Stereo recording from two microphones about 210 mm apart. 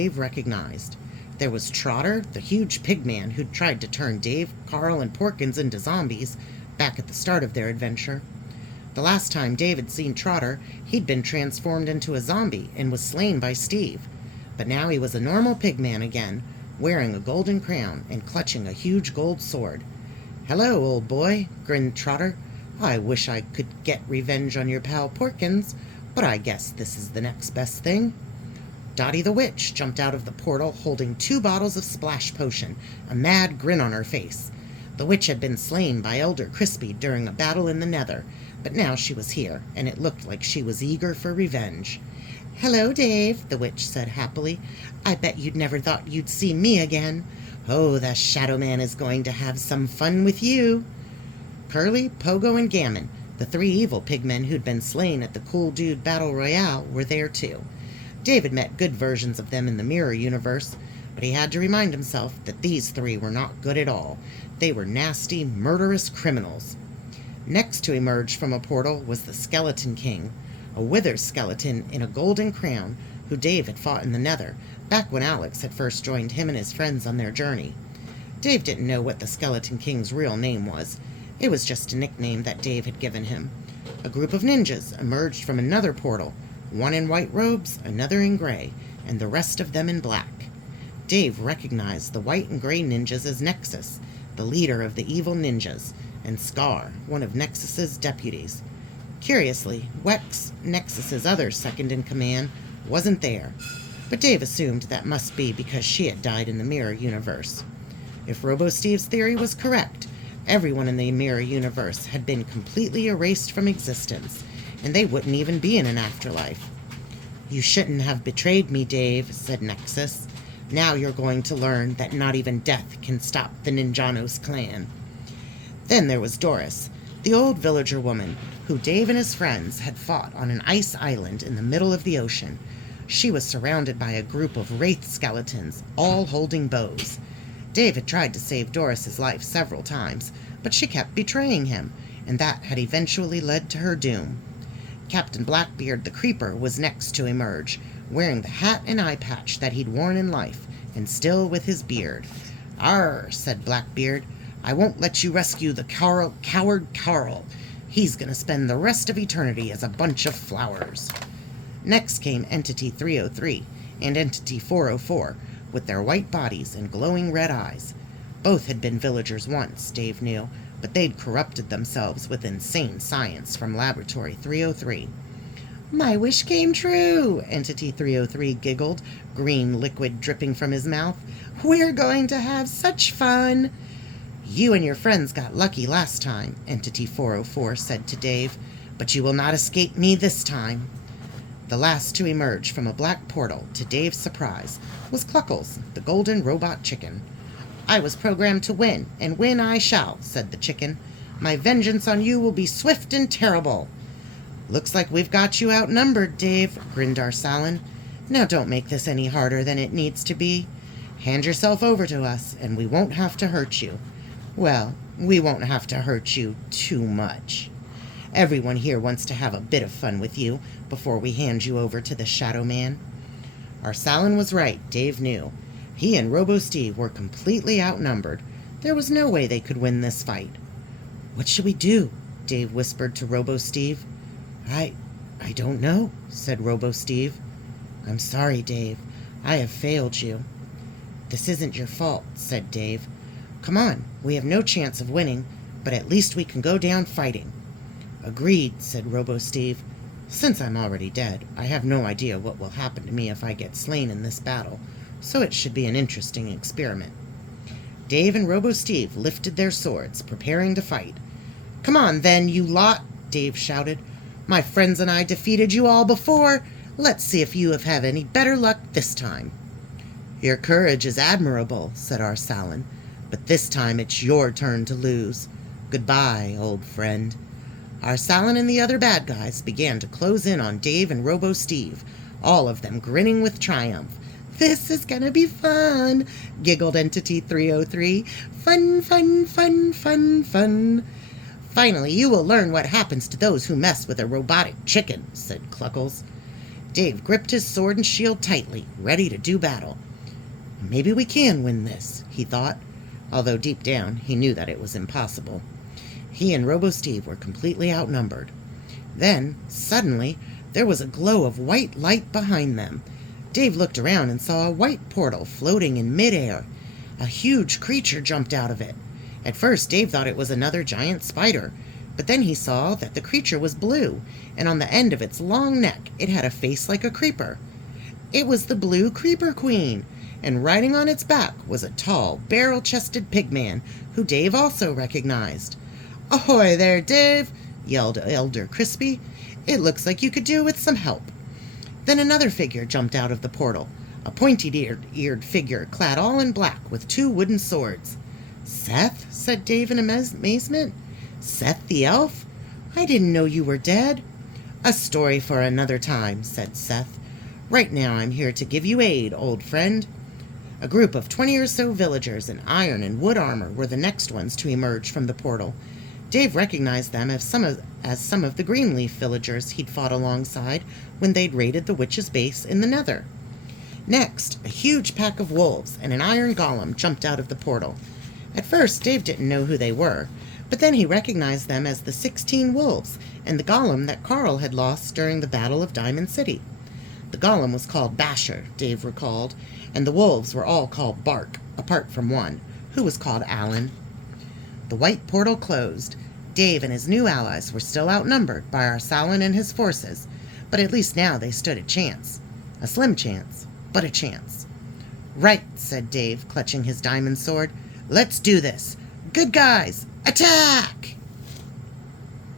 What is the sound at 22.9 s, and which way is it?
Speech, 45° left (ahead or behind).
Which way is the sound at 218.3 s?
45° left (ahead or behind).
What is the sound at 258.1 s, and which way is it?
Speech, 45° left (ahead or behind).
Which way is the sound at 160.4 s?
50° left (ahead or behind).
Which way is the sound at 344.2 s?
45° left (ahead or behind).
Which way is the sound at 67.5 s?
45° left (ahead or behind).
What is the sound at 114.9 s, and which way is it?
Speech, 45° left (ahead or behind).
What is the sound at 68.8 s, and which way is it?
Speech, 45° left (ahead or behind).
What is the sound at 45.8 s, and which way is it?
Speech, 45° left (ahead or behind).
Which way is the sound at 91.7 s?
45° left (ahead or behind).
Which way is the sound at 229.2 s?
45° left (ahead or behind).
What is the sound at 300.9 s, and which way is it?
Speech, 45° left (ahead or behind).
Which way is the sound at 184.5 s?
45° left (ahead or behind).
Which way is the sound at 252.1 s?
45° left (ahead or behind).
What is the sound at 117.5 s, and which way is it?
Speech, 45° left (ahead or behind).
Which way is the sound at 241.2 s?
45° left (ahead or behind).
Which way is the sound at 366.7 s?
45° left (ahead or behind).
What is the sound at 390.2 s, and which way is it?
Speech, 45° left (ahead or behind).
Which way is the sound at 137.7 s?
45° left (ahead or behind).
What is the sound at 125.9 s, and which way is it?
Speech, 45° left (ahead or behind).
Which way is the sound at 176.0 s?
45° left (ahead or behind).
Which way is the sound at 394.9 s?
45° left (ahead or behind).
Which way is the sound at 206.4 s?
45° left (ahead or behind).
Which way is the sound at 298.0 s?
45° left (ahead or behind).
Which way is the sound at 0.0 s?
45° left (ahead or behind).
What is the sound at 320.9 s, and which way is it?
Speech, 45° left (ahead or behind).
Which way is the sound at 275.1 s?
45° left (ahead or behind).